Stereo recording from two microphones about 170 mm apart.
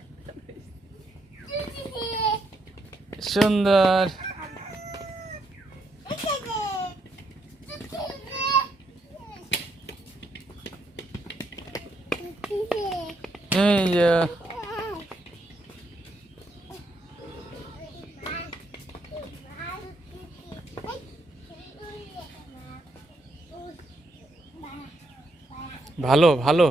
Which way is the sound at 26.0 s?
Centre (ahead or behind).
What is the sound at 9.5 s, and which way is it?
Finger snapping, 90° left.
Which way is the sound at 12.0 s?
Centre (ahead or behind).